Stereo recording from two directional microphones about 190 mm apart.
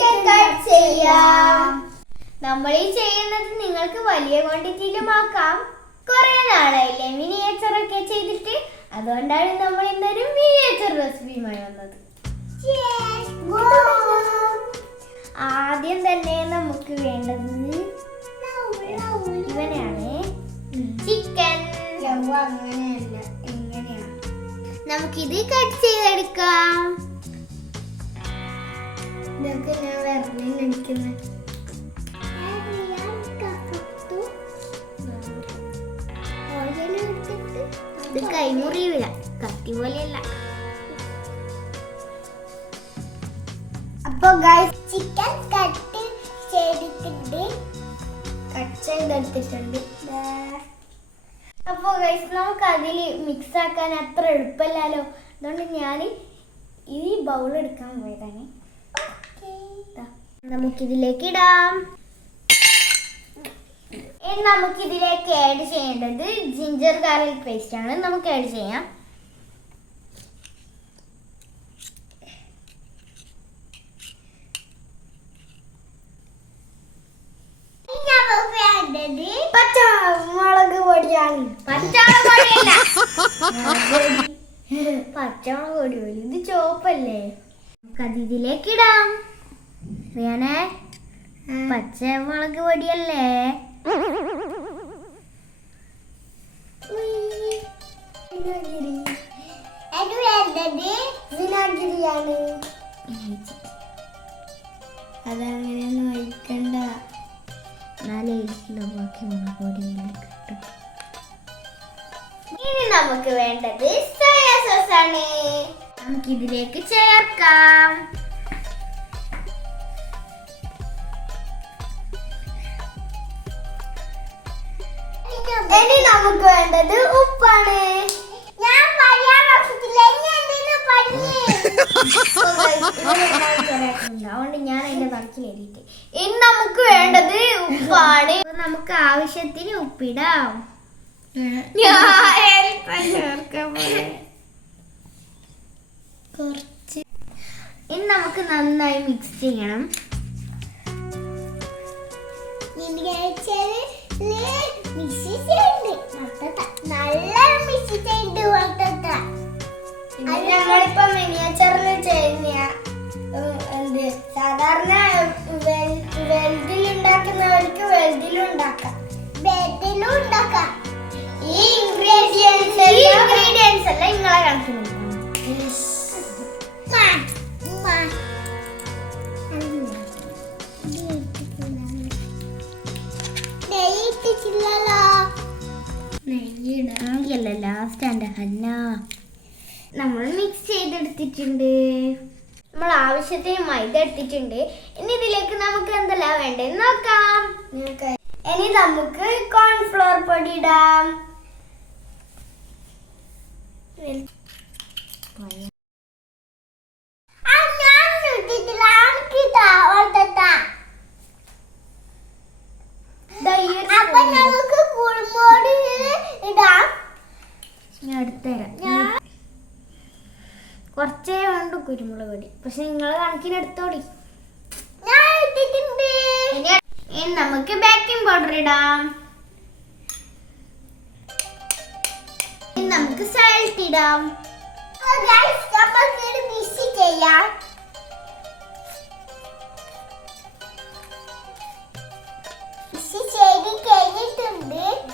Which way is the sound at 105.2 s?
35° right (ahead or behind).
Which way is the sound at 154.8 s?
Centre (ahead or behind).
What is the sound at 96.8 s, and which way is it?
Music, centre (ahead or behind).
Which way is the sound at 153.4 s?
35° right (ahead or behind).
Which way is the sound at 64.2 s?
10° left (ahead or behind).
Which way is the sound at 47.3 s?
5° left (ahead or behind).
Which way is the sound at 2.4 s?
5° left (ahead or behind).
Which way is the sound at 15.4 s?
Centre (ahead or behind).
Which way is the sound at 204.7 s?
15° right (ahead or behind).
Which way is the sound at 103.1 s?
Centre (ahead or behind).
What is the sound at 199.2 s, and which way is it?
Child singing, 10° right (ahead or behind).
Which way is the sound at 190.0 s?
5° left (ahead or behind).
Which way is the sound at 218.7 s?
25° right (ahead or behind).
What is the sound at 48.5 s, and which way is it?
Music, 15° right (ahead or behind).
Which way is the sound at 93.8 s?
10° left (ahead or behind).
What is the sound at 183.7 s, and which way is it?
Music, 35° right (ahead or behind).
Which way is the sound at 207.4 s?
5° right (ahead or behind).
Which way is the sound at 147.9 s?
15° right (ahead or behind).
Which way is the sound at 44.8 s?
5° left (ahead or behind).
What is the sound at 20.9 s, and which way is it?
Music, centre (ahead or behind).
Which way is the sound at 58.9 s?
5° right (ahead or behind).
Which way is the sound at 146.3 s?
45° right (ahead or behind).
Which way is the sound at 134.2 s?
10° left (ahead or behind).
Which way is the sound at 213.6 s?
5° right (ahead or behind).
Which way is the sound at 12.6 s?
Centre (ahead or behind).